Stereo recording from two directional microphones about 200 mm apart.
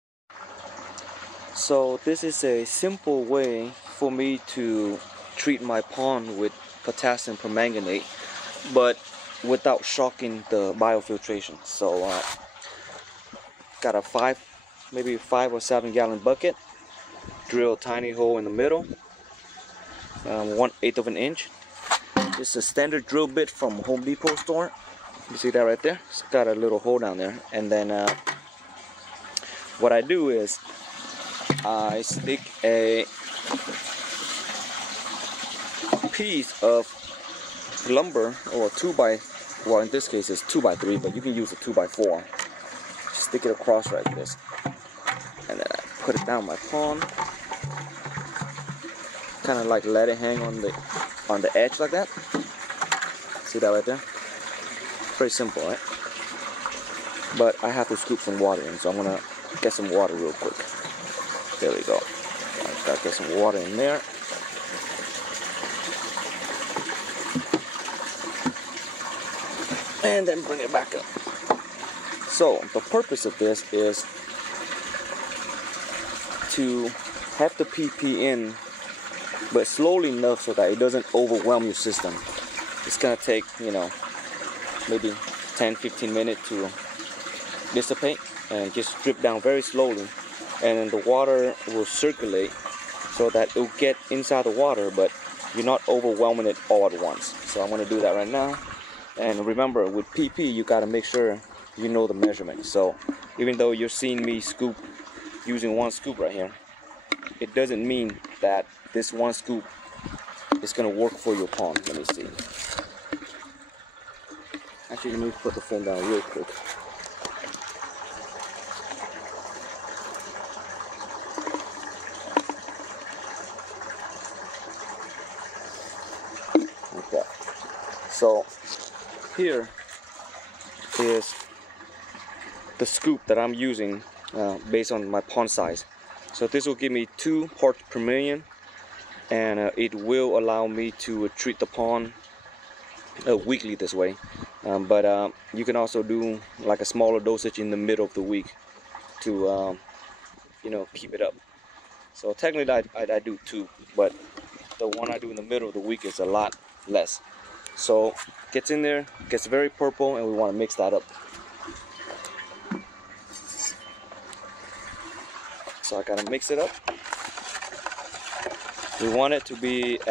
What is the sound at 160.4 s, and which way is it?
Speech, 10° right (ahead or behind).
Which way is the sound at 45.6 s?
15° left (ahead or behind).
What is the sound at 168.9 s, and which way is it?
Speech, centre (ahead or behind).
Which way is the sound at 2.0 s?
10° right (ahead or behind).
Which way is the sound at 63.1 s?
10° left (ahead or behind).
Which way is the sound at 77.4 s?
10° left (ahead or behind).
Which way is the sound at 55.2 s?
20° left (ahead or behind).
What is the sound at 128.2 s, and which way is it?
Speech, 5° right (ahead or behind).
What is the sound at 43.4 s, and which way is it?
Speech, 15° left (ahead or behind).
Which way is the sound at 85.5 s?
10° left (ahead or behind).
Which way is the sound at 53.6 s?
20° left (ahead or behind).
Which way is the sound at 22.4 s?
20° right (ahead or behind).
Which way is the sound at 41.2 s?
10° left (ahead or behind).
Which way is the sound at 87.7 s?
5° left (ahead or behind).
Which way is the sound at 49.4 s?
20° left (ahead or behind).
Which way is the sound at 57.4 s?
10° left (ahead or behind).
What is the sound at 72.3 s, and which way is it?
Speech, 15° left (ahead or behind).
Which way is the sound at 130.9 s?
5° left (ahead or behind).